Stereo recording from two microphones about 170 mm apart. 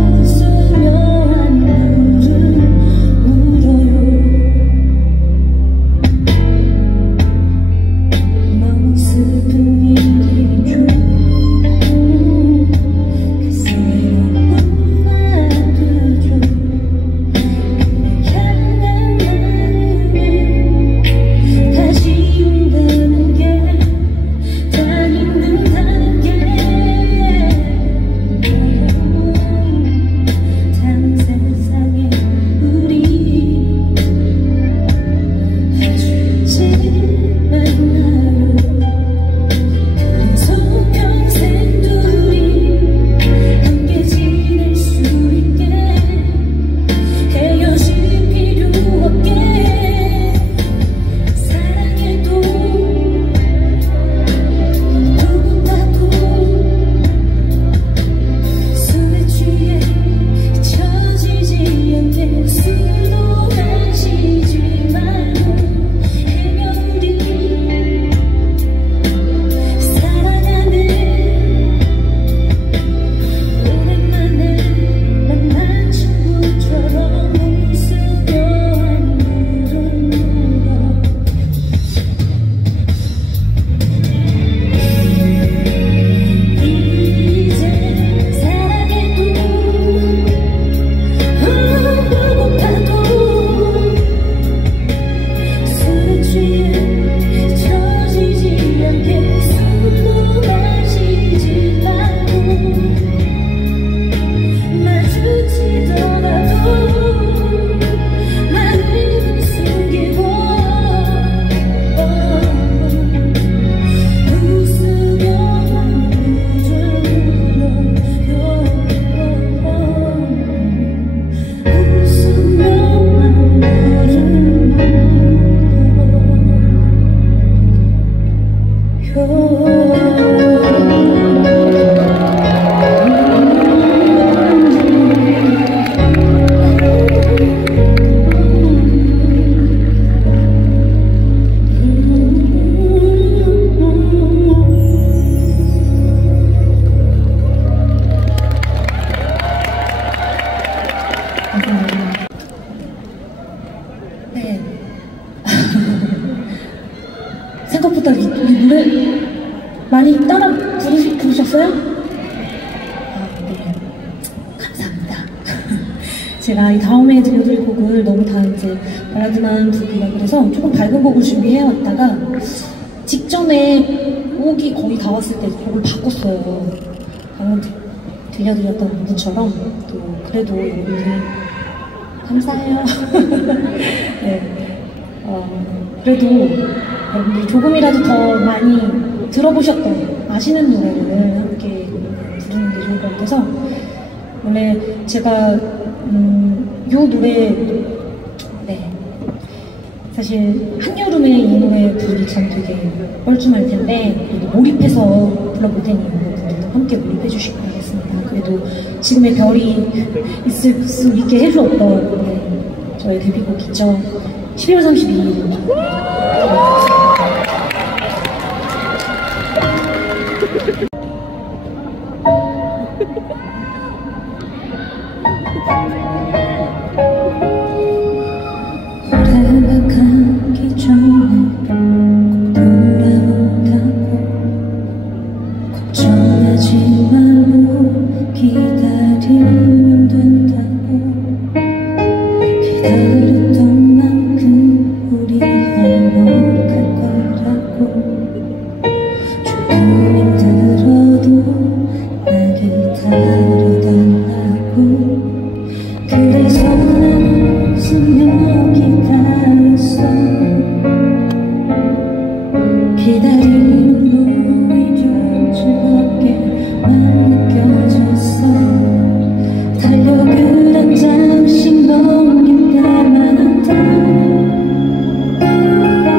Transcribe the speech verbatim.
생각보다 이, 이 노래 많이 따라 부르, 부르셨어요? 아, 네. 감사합니다. 제가 이 다음에 들려드릴 곡을 너무 다 이제 발라드만 부르기가 그래서 조금 밝은 곡을 준비해왔다가 직전에 곡이 거의 다 왔을 때 곡을 바꿨어요. 방금 들려드렸던 것처럼 또 그래도 여러분들이 감사해요. 네. 어, 그래도 여러분들이 조금이라도 더 많이 들어보셨던 아시는 노래를 함께 부르는 게 좋을 것 같아서 원래 제가 음, 요 노래 네 사실 한여름에 이 노래 부르기 참 되게 뻘쭘할 텐데 몰입해서 불러볼 테니 여러분들도 함께 몰입해 주시기 바라겠습니다. 그래도 지금의 별이 있을 수 있게 해주었던 네, 저의 데뷔곡이죠. 십이월 삼십이일 노래가 가기 전에 꼭 돌아온다고 걱정하지 말고 기다리면 된다고 기다렸던 만큼 우리 행복할 거라고 조금 힘들어도 나 기다려달라고 그래서 난 웃으며 기다렸어 기다림은 오히려 즐겁게만 느껴졌어 달력을 한 장씩 넘길 때마다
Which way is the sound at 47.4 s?
40° left (ahead or behind).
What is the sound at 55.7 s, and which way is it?
Music, 40° left (ahead or behind).